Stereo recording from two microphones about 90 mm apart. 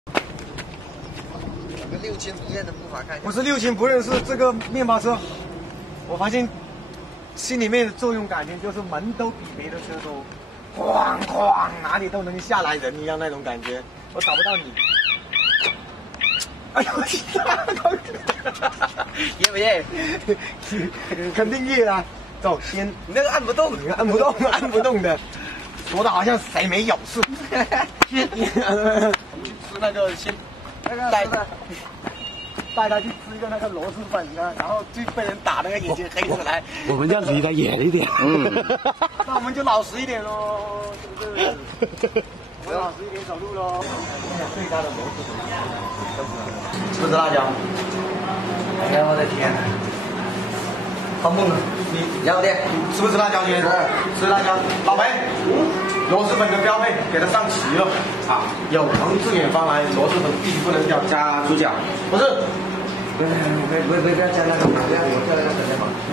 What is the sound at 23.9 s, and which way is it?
Speech, centre (ahead or behind).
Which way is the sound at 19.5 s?
10° left (ahead or behind).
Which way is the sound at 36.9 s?
65° right (ahead or behind).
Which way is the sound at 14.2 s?
40° left (ahead or behind).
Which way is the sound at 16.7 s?
Centre (ahead or behind).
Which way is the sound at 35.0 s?
Centre (ahead or behind).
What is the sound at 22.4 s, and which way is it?
Speech, centre (ahead or behind).